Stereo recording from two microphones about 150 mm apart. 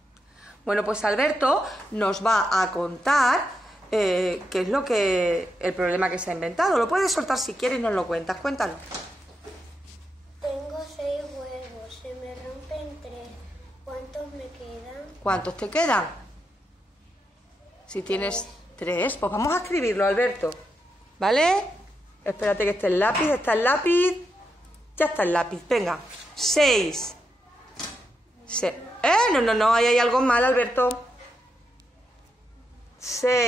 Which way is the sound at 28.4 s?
5° left (ahead or behind).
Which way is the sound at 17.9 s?
10° left (ahead or behind).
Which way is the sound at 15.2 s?
5° left (ahead or behind).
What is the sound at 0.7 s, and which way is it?
Speech, 5° right (ahead or behind).